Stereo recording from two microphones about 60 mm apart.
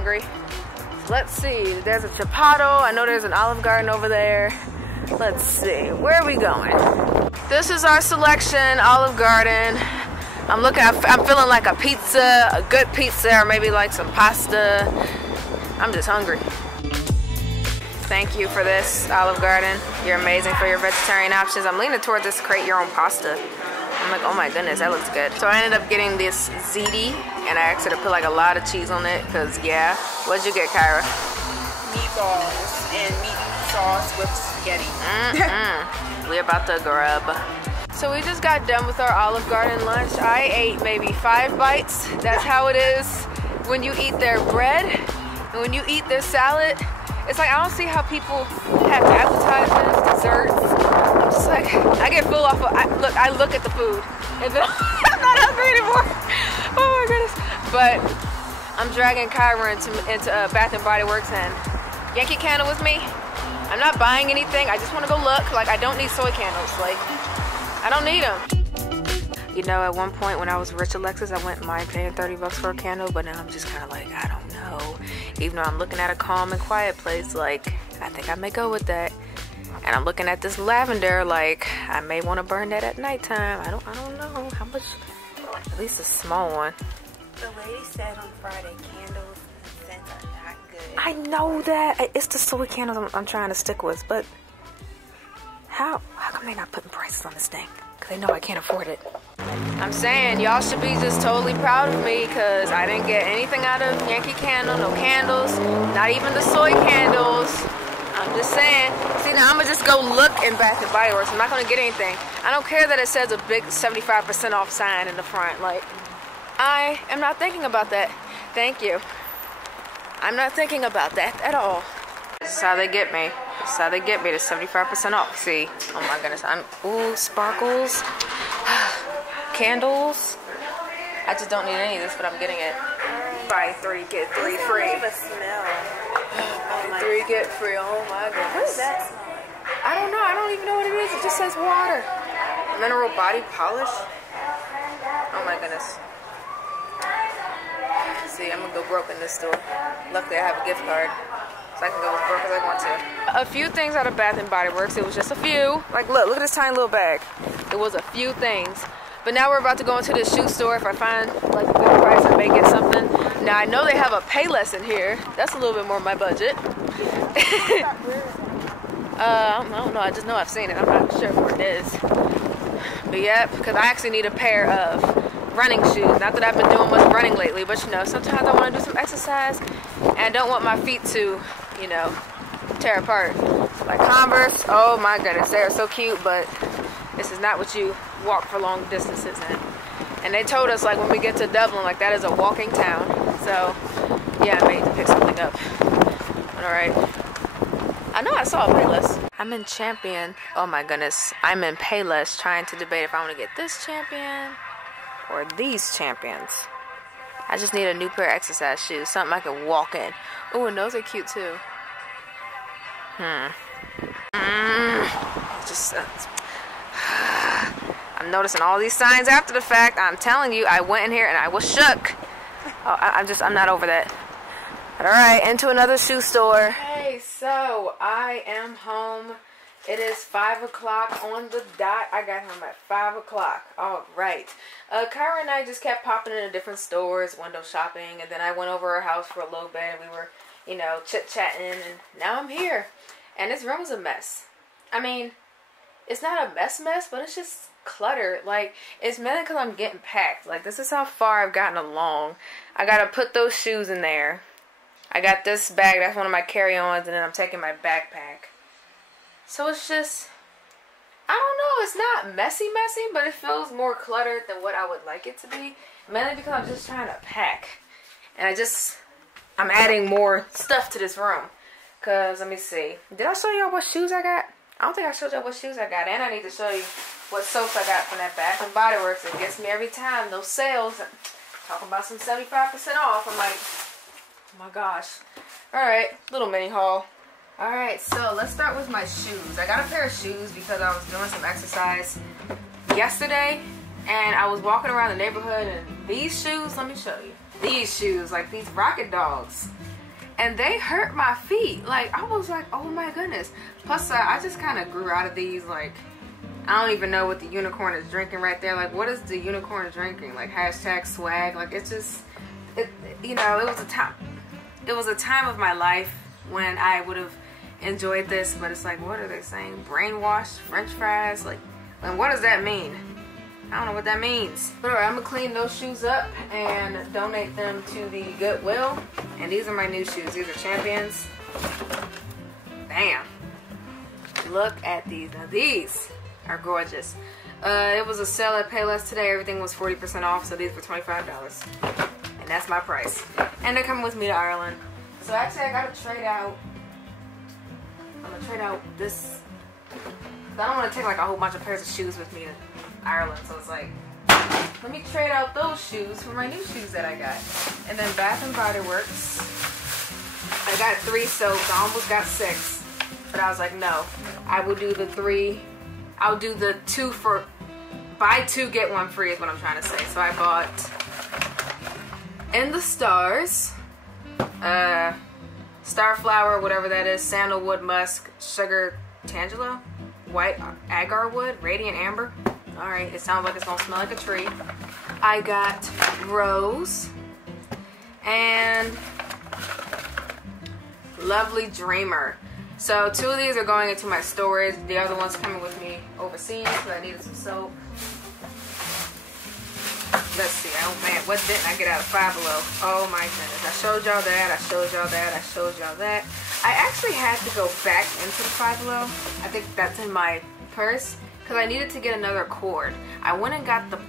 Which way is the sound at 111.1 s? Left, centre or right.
Left.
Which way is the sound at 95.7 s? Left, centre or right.
Right.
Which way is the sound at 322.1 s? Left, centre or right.
Centre.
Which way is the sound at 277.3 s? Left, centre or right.
Centre.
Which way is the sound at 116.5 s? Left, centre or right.
Centre.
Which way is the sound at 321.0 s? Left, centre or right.
Centre.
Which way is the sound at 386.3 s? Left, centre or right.
Centre.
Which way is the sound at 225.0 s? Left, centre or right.
Right.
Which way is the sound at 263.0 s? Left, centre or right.
Left.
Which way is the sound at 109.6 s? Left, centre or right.
Right.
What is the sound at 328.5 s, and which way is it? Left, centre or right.
Speech, right.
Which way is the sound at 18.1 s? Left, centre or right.
Centre.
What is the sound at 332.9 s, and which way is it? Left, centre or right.
Speech, centre.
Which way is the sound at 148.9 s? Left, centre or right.
Centre.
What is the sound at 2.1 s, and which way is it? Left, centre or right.
Speech, right.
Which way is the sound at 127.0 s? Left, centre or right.
Centre.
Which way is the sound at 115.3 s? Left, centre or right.
Left.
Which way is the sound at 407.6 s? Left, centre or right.
Centre.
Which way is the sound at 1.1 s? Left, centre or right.
Centre.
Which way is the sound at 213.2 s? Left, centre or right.
Right.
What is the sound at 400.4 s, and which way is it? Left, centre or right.
Speech, centre.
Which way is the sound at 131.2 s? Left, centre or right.
Centre.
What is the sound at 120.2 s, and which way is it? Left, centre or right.
A woman's voice, centre.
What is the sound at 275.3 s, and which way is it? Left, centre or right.
A woman's voice, centre.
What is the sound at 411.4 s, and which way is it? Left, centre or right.
A woman's voice, centre.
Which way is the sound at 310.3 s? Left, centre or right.
Centre.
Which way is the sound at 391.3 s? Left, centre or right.
Centre.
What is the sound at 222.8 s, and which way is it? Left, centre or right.
A man's voice, right.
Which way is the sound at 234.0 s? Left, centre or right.
Centre.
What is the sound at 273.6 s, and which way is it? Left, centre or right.
A woman's voice, right.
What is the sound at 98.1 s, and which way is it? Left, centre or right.
A woman's voice, right.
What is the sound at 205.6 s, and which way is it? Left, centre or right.
Speech, right.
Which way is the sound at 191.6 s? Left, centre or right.
Centre.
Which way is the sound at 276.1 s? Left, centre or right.
Centre.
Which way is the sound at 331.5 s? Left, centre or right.
Right.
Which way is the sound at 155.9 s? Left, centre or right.
Right.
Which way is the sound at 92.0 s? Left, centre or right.
Right.